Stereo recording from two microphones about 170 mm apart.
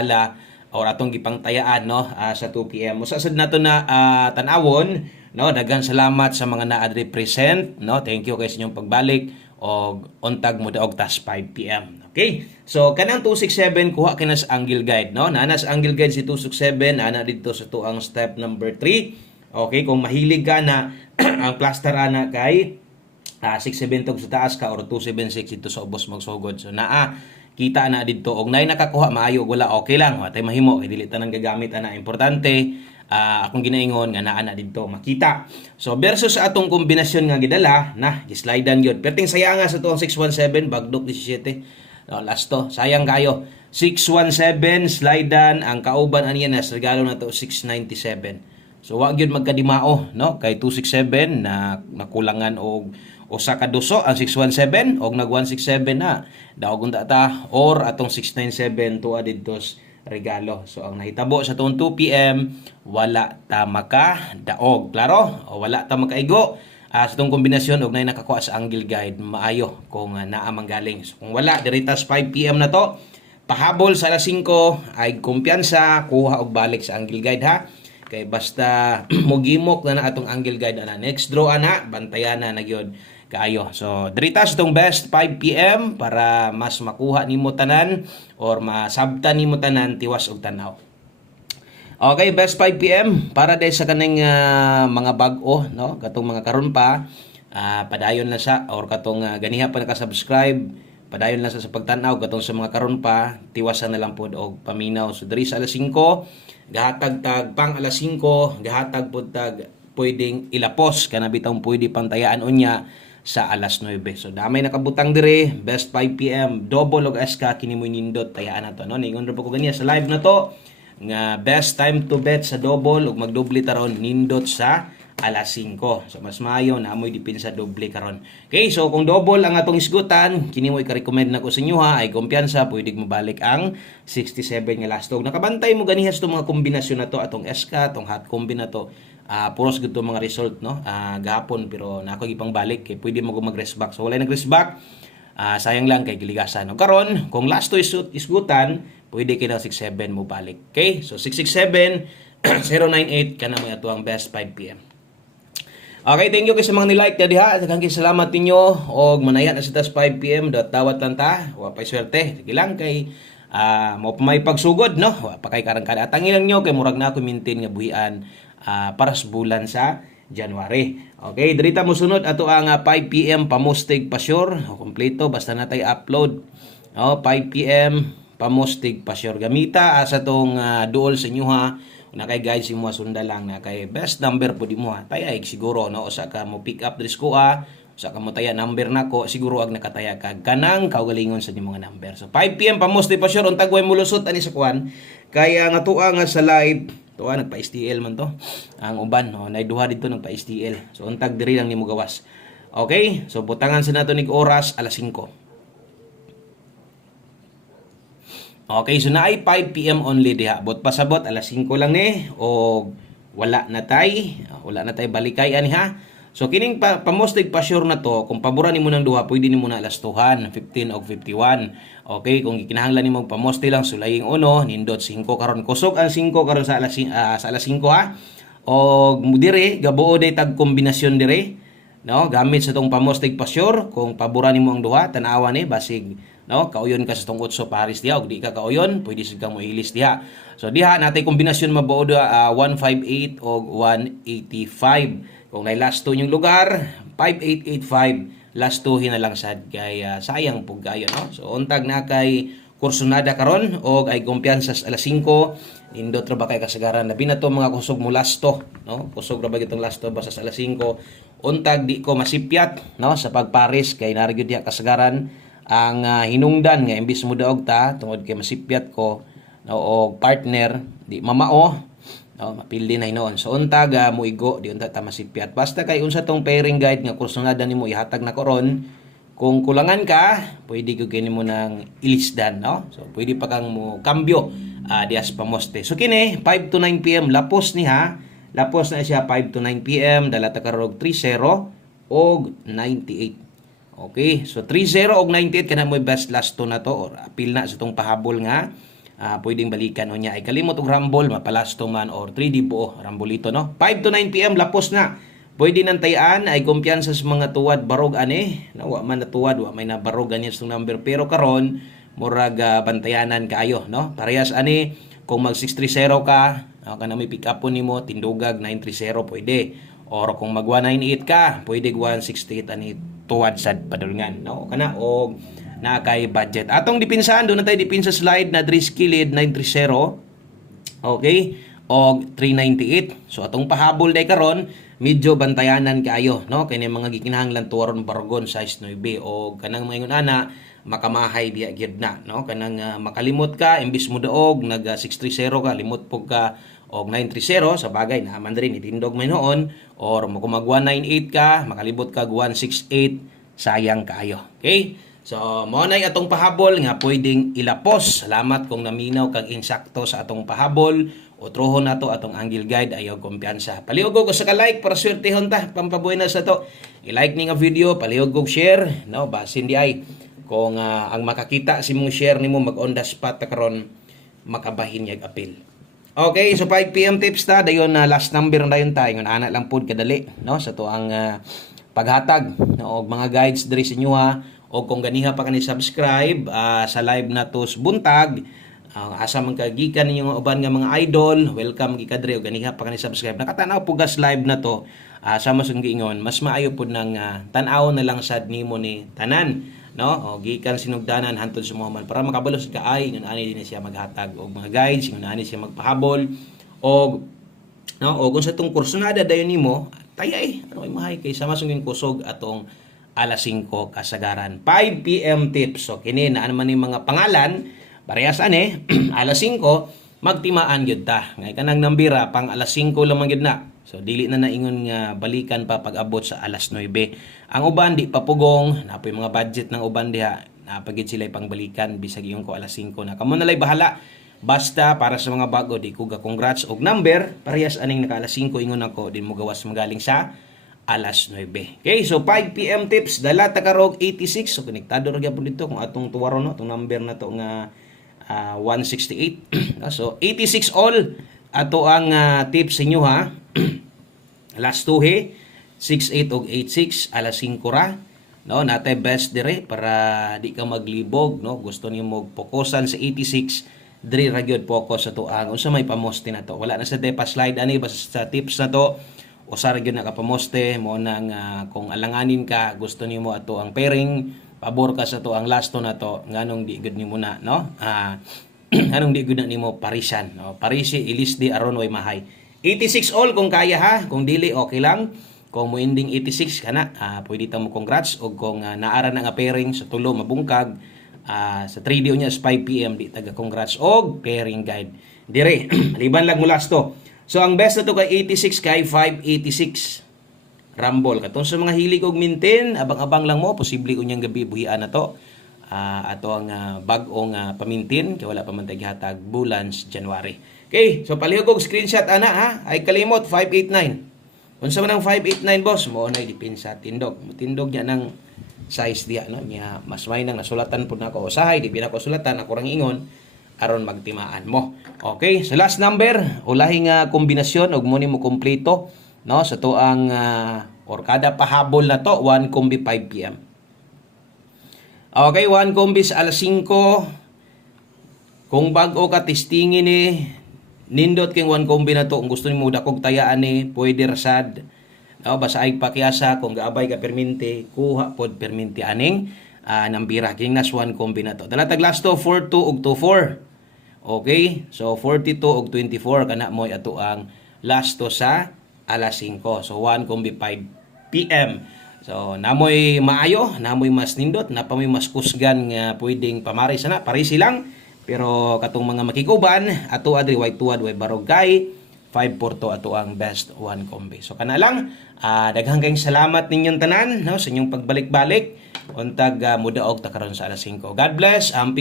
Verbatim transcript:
or atong gipangtayaan no uh, sa two P M. Usasad nato na uh, tan-awon no, daghang salamat sa mga naa-adre present no. Thank you kay sa inyong pagbalik og untag mo daog tas five P M. Okay? So kanang two sixty-seven kuha kina sa angle guide no. Naa sa angle guide si two sixty-seven, ana dito sa tuang step number three. Okay, kung mahilig ka na ang plaster ana kay uh, six seven tog sa taas ka or two seventy-six ito sa ubos magsugod. So naa kita na dito og nay nakakuha maayo wala okay lang watay mahimo kay dili tanang gagamit ana importante uh, akong ginaingon nga naa na dito makita. So versus sa atong kombinasyon nga gidala na gi-slidean gyud perting sayang nga sa tuong six seventeen bagdok seventeen no, last to sayang kayo six seventeen slidean ang kauban aniya na regalo na to six ninety-seven. So wa gyud magkadimao no kay two sixty-seven na nakulangan og usa ka duso ang six seventeen og nag one sixty-seven na daog unta ta or atong six ninety-seven tuwa didtos regalo. So ang nahitabo sa tuong two P M wala ta maka daog klaro o wala ta makaigo uh, sa tuong kombinasyon og nay nakakuha sa angle guide maayo kung uh, naa manggaling. So kung wala diritas five P M na to pahabol sa alas singko ay kumpiyansa kuha og balik sa angle guide ha. Kay basta mugimok na na atong angle guide ana next draw ana bantayan na nagyod kaayo. So diritas itong best five P M para mas makuha nimo tanan or masabtan nimo tanan tiwas og tanaw. Okay, best five P M para dahil sa kaning uh, mga bag-o no katong mga karon pa uh, padayon na sa or katong uh, ganiha pa naka-subscribe padayon lang sa, sa pagtanaw katong sa mga karon pa tiwasan na lang pod og paminaw. So diri sa alas singko gahatag tag pang alas singko gahatag pod tag pwedeng ilapos kana bitong pwede pantayaan unya sa alas nuwebe. So damay nakabutang dire best five P M double og S ka kini mo nindot tayaan nato no ningon ra po ko ganiya sa live na to nga best time to bet sa double ug magdoble taron nindot sa alas singko. So mas maayo na amoy dipinsa doble karon. Okay, so kung double ang atong isgutan kini mo i-recommend nako sa inyo ha ay kumpiyansa pwede mo balik ang sixty-seven nga last tog. Nakabantay mo ganiha sa mga kombinasyon na to atong S ka atong hot combi na to. Uh, puros gito mga result no uh, gahapon pero nako gipang balik kay pwede mo mag-rest back. So wala nag-rest back uh, sayang lang kay giligasan. No karon kung last to isut isgutan pwede kay na six seven mo balik. Okay, so six six seven zero nine eight kana mo ato ang best five P M. Okay, thank you kay sa mga ni-like na diha. Daghang salamat ninyo og manayan na sa tas five P M dot tawat lang ta wa pay swerte sige lang kay uh, mo pa may pagsugod no wa pa kay karang kada atangin lang nyo kay murag na ako maintain nga buhian Uh, para sa bulan sa January. Okay, dirita mo sunod ato ang uh, five P M pamustig pa sure o kompleto basta natay upload. No, five P M pamustig pa sure gamita asa tong uh, duol sa inyo ha. Una kay guys imo sunda lang na kay best number po di mo ha. Tayag siguro no usa ka mo pick up dris ko ah. Usa ka mo taya number nako siguro ag nakataya kag kanang kaugalingon sa nimo nga number. So five P M pamustig pa sure untag way mulusot ani sa kuan kaya nga tuwa nga sa live tuwa nagpa-S T L man to ang uban no nay duha dito nagpa-S T L. So untag diri lang nimo gawas. Okay, so butangan sa nato nig oras alas singko. Okay, so naay five P M only diha. Bot pasabot alas singko lang ni o wala na tay, wala na tay balikay ani ha. So kining pa, pamustig pa sure na to kung paboran nimo nang duha pwede nimo na alas tuhan fifteen og fifty-one. Okay, kung gikinahanglan nimo pamoste lang sulaying uno nindot singko karon kusog ang singko karon sa alas uh, sa alas singko ha. Og dire gabuo day tag kombinasyon dire no gamit sa tong pamostig pa sure kung paboran nimo ang duha tan-awa ni basig no kauyon ka sa tong otso paris diha og di ka kauyon pwede sig kang moilis diha. So diha natay kombinasyon mabuo uh, one fifty-eight og one eighty-five. Kung nay last two yung lugar five eight eight five last two hina lang sad kay uh, sayang pug gayo no. So untag na kay kursunada karon og ay kumpiyansa sa alas singko nindot ra ba kay kasagaran labi na to mga kusog mo last two no kusog ra ba gitong last two basta sa alas singko untag di ko masipyat no sa pagpares kay narigid diha kasagaran ang uh, hinungdan nga imbis mo daog ta tungod kay masipyat ko no og partner di mamao no mapildi na hinoon. So untag uh, muigo di unta ta masipyat basta kay unsa tong pairing guide nga kursunada nimo ihatag na karon kung kulangan ka pwede ko kini mo nang ilisdan no. So pwede pa kang mo kambyo uh, dias pamoste. So kini five to nine P M lapos ni ha lapos na siya five to nine P M dala ta karog three zero og ninety-eight. Okay, so three zero og ninety-eight kana mo best last two na to or apil na sa tong pahabol nga uh, pwedeng balikan o niya ay kalimot og rumble mapalasto man or three D buo rumbolito no. five to nine P M lapos na. Pwede nang tayan ay kumpiyansa sa mga tuwad barog ani na wa man natuwad wa may nabarog ani sa number pero karon murag uh, bantayanan kaayo no. Parehas ani kung mag six three zero ka uh, kana may pick up nimo tindugag nine three zero pwede or kung mag one nine eight ka pwede one sixty-eight ani tuwad sad padulngan no kana og na kay budget atong dipinsahan do na tay dipinsa slide na dris kilid nine three zero okay og three ninety-eight so atong pahabol day karon medyo bantayanan kaayo no kay mga gikinahanglan tuwaron bargon size nine og kanang maingon ana makamahay diya gyud na no kanang uh, makalimot ka imbis mo daog nag uh, six three zero ka limot pug ka og nine three zero sa bagay na man rin itindog may noon or kung mag one nine eight ka makalibot ka one sixty-eight sayang kaayo okay so mao nay atong pahabol nga pwedeng ilapos salamat kung naminaw kag insakto sa atong pahabol o trohon nato atong angle guide ayaw kumpiyansa palihog ko sa ka-like para swertehon ta pampabuenas sa to i-like ni nga video palihog ko share no basin di ay kung uh, ang makakita si mong share nimo mag on the spot ta karon makabahin yag apil. Okay, so five P M tips ta dayon na uh, last number na dayon ta ingon ana lang pud kadali no sa to ang uh, paghatag no og mga guides diri sa inyo ha og kung ganiha pa kani subscribe uh, sa live na tos buntag uh, asa man kagikan ninyo uban nga mga idol welcome gikadre og ganiha pa kani subscribe nakatanaw pugas live na to uh, sa mas giingon mas maayo pud nang uh, tan-aw na lang sad nimo ni tanan no o gikan sinugdanan hantod sumuman para makabalos ka ay ngan ani din siya maghatag og mga guides ngan ani siya magpahabol og no og kung sa tong kurso na dayon nimo tayay ano ay mahay kay sama sungin kusog atong alas singko kasagaran five P M tips so kini na man ni mga pangalan parehas ani alas singko magtimaan gyud ta ngay kanang nambira pang alas singko lamang gyud na so dili na naingon nga balikan pa pag-abot sa alas nine. Ang uban di papugong, napoy mga budget ng uban diha, napagid sila pangbalikan bisag yung ko alas singko na. Kamo nalay bahala. Basta para sa mga bago di ko ga congrats og number, parehas aning naka alas singko ingon ako din mo gawas magaling sa alas nine. Okay, so five P M tips dala ta karog eighty-six. So konektado ra gyapon dito kung atong tuwaron no, tong number na to nga uh, one sixty-eight. So eighty-six all ato ang uh, tips sa inyo ha. Last two he six eight og eight six alas singko ra no natay best dire para di ka maglibog no gusto niyo mo fokusan sa eighty-six dire ra gyud focus sa to ang unsa may pamoste na to wala na sa depa slide ani basta sa tips na to usa ra gyud nakapamoste mo nang uh, kung alanganin ka gusto niyo mo ato ang pairing pabor ka sa to ang last to na to nganong di gud nimo na no ah anong di gud na nimo parisan no parisi ilis di aron way mahay eighty-six all kung kaya ha kung dili okay lang kung mo ending eighty-six kana uh, pwede ta mo congrats o kung uh, naara na nga pairing sa tulo mabungkag uh, sa three D niya sa five P M di taga congrats og pairing guide dire liban lang mo last to so ang best na to kay eighty-six kay five eighty-six rumble katong sa mga hilig og maintain abang-abang lang mo posible unyang gabi buhian na to uh, ato ang uh, bag-ong uh, pamintin kay wala pa man taghatag bulans January. Okay, so palihog og screenshot ana ha. Ay kalimot five eighty-nine. Unsa man ang five eighty-nine boss? Mo na dipin sa tindog. Tindog niya ng size diya no niya mas may nang nasulatan pud nako usahay di pinako sulatan ako rang ingon aron magtimaan mo. Okay, so last number ulahing uh, kombinasyon og mo ni mo kompleto no sa to ang uh, or kada pahabol na to one kombi five P M. Okay, one kombi sa alas singko. Kung bag-o ka testingin ni nindot king one kombi na to kung gusto nimo dakog tayaan ni pwede rasad no basta ay pakiasa kung gaabay ka permente kuha pod permente aning uh, nambira king nas one kombi na to dala tag last to four two og two four okay so forty-two og twenty-four kana mo ato ang last to sa alas singko so one kombi five P M so namoy maayo namoy mas nindot napamoy mas kusgan nga pwedeng pamaris na pare silang pero katong mga makikuban ato adri white tuwad way barog kay five four two ato ang best one kombi. So kana lang uh, daghang kayong salamat ninyong tanan no sa inyong pagbalik-balik untag uh, mudaog ta karon sa alas singko. God bless. Um,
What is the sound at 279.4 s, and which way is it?
Speech, 35° left (ahead or behind).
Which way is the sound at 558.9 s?
40° left (ahead or behind).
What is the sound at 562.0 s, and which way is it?
Speech, 40° left (ahead or behind).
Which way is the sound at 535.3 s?
35° left (ahead or behind).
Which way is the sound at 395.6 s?
45° left (ahead or behind).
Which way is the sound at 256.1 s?
35° left (ahead or behind).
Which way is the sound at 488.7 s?
45° left (ahead or behind).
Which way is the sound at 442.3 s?
45° left (ahead or behind).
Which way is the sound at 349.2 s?
45° left (ahead or behind).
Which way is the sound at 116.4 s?
45° left (ahead or behind).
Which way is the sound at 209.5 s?
35° left (ahead or behind).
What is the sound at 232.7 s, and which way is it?
Speech, 35° left (ahead or behind).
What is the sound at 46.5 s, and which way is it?
Speech, 40° left (ahead or behind).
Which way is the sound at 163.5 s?
35° left (ahead or behind).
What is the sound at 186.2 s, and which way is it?
Speech, 45° left (ahead or behind).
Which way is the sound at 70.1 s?
40° left (ahead or behind).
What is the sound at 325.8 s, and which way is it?
Speech, 45° left (ahead or behind).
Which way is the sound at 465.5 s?
40° left (ahead or behind).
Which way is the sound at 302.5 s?
35° left (ahead or behind).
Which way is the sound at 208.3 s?
35° left (ahead or behind).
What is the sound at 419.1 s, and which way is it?
Speech, 40° left (ahead or behind).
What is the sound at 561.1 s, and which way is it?
Speech, 50° left (ahead or behind).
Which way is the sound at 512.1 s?
40° left (ahead or behind).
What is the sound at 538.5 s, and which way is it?
Speech, 40° left (ahead or behind).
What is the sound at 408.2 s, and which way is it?
Speech, 50° left (ahead or behind).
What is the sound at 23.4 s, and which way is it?
Speech, 50° left (ahead or behind).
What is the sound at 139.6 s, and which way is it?
Speech, 40° left (ahead or behind).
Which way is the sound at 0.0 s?
40° left (ahead or behind).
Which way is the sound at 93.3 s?
40° left (ahead or behind).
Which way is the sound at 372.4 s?
40° left (ahead or behind).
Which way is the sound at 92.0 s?
40° left (ahead or behind).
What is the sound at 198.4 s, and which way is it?
Speech, 30° left (ahead or behind).